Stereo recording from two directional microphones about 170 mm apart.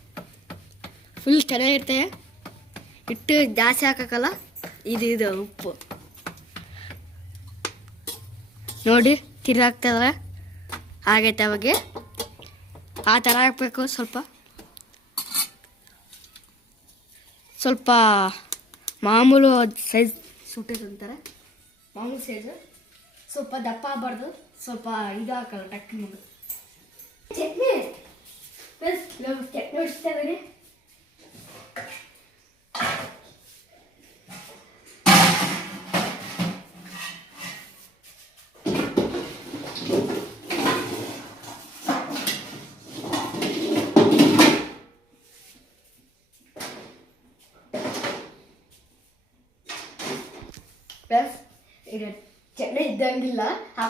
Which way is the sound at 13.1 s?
30° left (ahead or behind).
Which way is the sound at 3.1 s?
30° left (ahead or behind).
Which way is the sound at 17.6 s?
35° left (ahead or behind).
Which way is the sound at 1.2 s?
30° left (ahead or behind).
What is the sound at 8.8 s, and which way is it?
A woman's voice, 35° left (ahead or behind).